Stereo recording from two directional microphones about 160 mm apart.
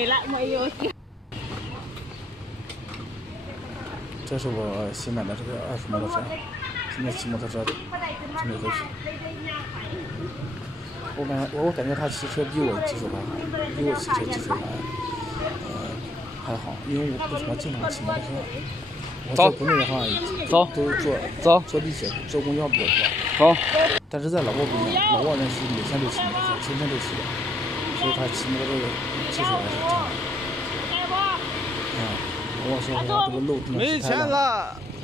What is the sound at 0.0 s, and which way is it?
Speech, 55° right (ahead or behind).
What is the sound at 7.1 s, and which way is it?
Speech, centre (ahead or behind).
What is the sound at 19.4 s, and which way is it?
Speech, 15° right (ahead or behind).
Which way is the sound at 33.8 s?
30° right (ahead or behind).